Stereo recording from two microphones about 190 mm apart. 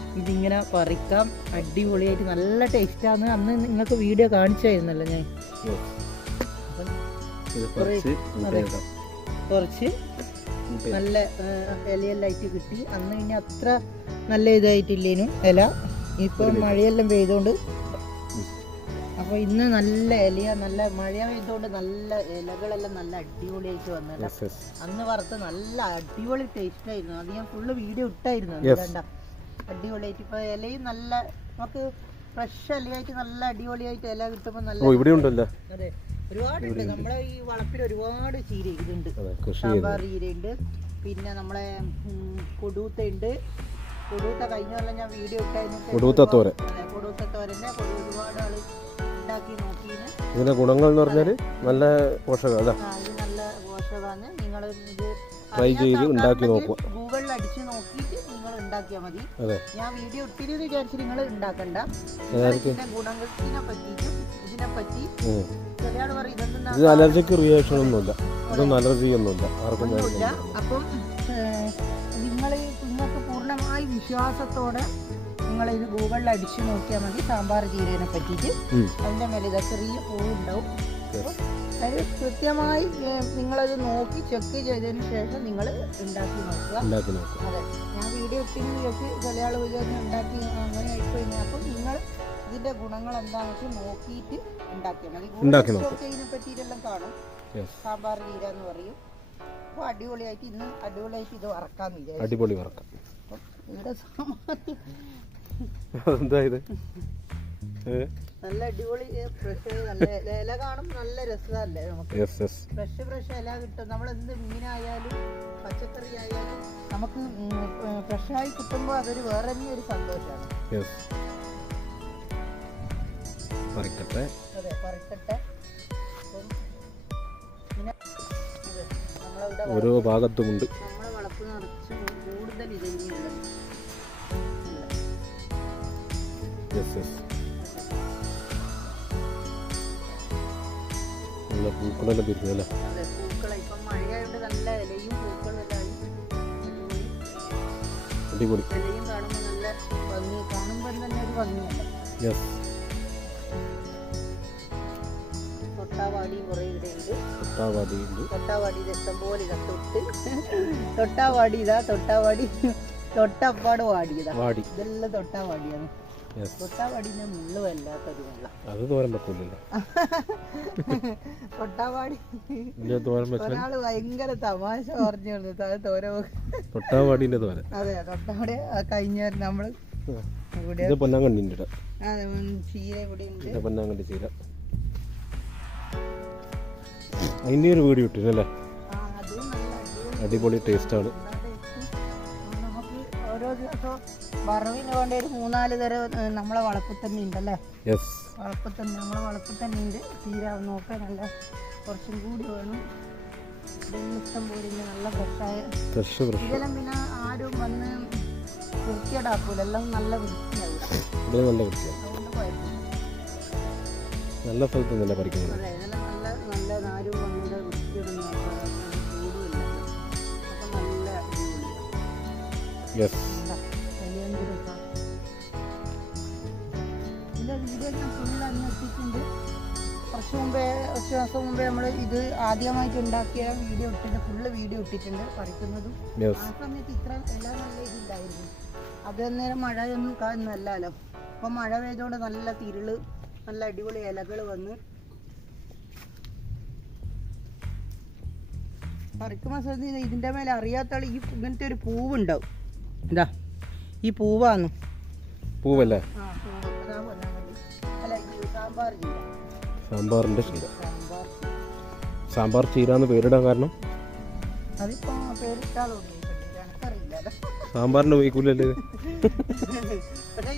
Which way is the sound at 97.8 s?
5° left (ahead or behind).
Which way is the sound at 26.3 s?
5° left (ahead or behind).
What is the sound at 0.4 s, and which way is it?
Speech, 55° left (ahead or behind).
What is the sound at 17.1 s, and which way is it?
Speech, 45° left (ahead or behind).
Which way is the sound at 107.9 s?
10° left (ahead or behind).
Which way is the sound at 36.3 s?
55° left (ahead or behind).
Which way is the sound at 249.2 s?
5° left (ahead or behind).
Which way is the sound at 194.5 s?
Centre (ahead or behind).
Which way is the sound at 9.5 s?
50° left (ahead or behind).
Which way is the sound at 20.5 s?
40° left (ahead or behind).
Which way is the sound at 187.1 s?
15° left (ahead or behind).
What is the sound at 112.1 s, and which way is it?
Speech, 15° left (ahead or behind).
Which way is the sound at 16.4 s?
55° left (ahead or behind).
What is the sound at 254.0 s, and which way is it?
Speech, 5° right (ahead or behind).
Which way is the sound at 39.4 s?
20° left (ahead or behind).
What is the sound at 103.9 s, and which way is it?
Speech, 25° left (ahead or behind).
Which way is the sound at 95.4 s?
15° left (ahead or behind).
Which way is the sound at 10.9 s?
55° left (ahead or behind).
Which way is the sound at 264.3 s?
Centre (ahead or behind).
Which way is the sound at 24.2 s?
15° left (ahead or behind).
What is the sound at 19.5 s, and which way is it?
Speech, 65° left (ahead or behind).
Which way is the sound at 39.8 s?
5° left (ahead or behind).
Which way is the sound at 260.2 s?
5° left (ahead or behind).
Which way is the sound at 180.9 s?
25° left (ahead or behind).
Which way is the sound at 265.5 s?
5° left (ahead or behind).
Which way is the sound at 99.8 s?
5° left (ahead or behind).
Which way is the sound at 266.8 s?
Centre (ahead or behind).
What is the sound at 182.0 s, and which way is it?
Speech, 50° right (ahead or behind).